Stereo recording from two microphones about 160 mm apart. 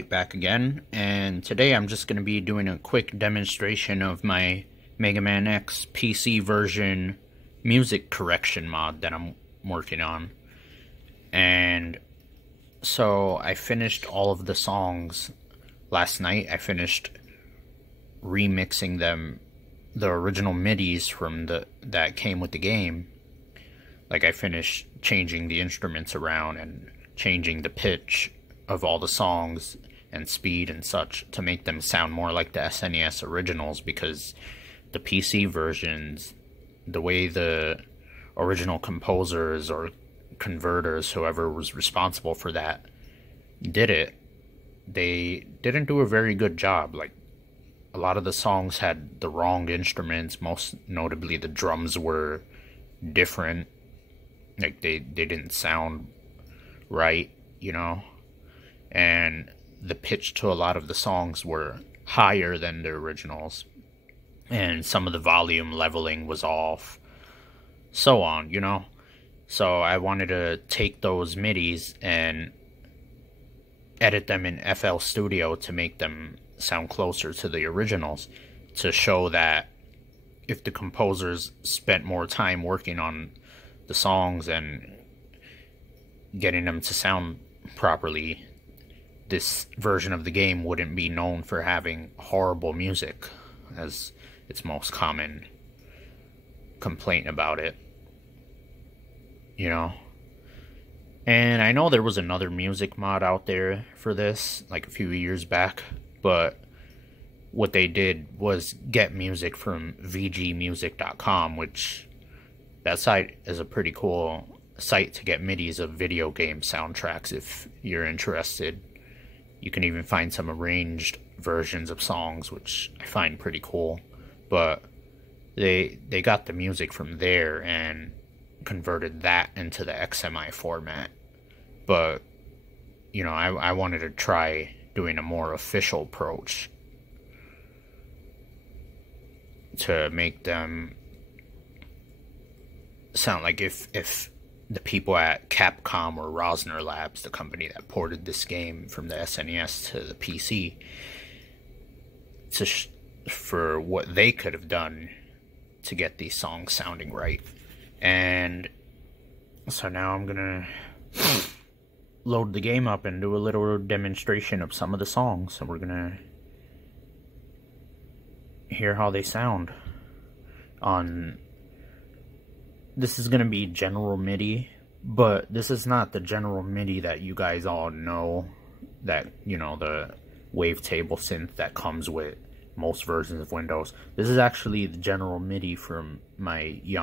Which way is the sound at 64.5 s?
5° right (ahead or behind).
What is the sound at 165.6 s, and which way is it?
Speech, 15° right (ahead or behind).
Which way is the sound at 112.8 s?
5° right (ahead or behind).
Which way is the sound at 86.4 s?
5° right (ahead or behind).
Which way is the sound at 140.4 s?
10° right (ahead or behind).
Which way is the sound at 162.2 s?
5° right (ahead or behind).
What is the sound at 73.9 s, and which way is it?
Speech, 10° right (ahead or behind).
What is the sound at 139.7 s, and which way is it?
Speech, 10° right (ahead or behind).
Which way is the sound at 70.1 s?
5° right (ahead or behind).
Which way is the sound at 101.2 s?
5° right (ahead or behind).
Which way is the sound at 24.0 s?
10° right (ahead or behind).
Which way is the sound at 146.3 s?
15° right (ahead or behind).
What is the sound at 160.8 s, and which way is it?
Gasp, centre (ahead or behind).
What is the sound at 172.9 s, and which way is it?
Speech, 15° right (ahead or behind).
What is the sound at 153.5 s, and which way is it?
Speech, 5° right (ahead or behind).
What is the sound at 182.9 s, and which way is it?
Speech, 15° right (ahead or behind).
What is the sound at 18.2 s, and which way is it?
Speech, 5° right (ahead or behind).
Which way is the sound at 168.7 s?
15° right (ahead or behind).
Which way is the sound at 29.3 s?
Centre (ahead or behind).